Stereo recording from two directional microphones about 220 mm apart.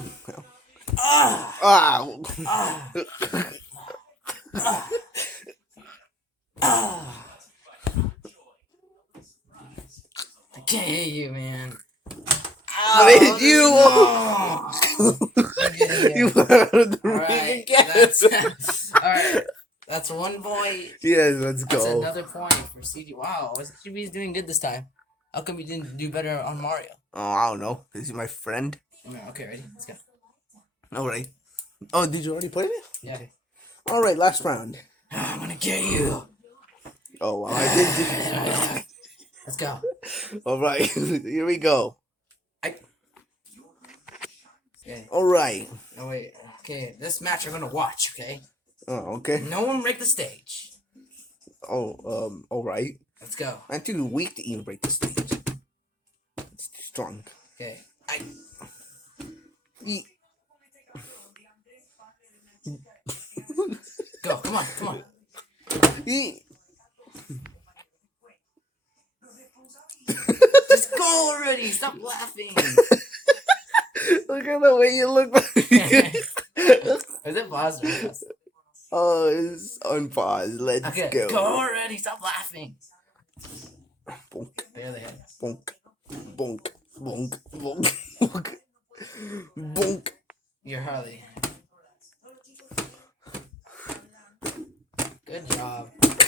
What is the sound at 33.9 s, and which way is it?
Speech, 15° left (ahead or behind).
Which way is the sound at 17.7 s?
25° left (ahead or behind).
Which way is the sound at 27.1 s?
5° left (ahead or behind).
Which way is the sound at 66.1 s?
15° left (ahead or behind).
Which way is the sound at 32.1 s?
20° left (ahead or behind).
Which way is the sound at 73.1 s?
Centre (ahead or behind).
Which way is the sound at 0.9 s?
20° left (ahead or behind).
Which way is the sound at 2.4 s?
15° left (ahead or behind).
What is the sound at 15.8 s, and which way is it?
Speech, 20° right (ahead or behind).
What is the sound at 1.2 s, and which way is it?
Speech, 10° left (ahead or behind).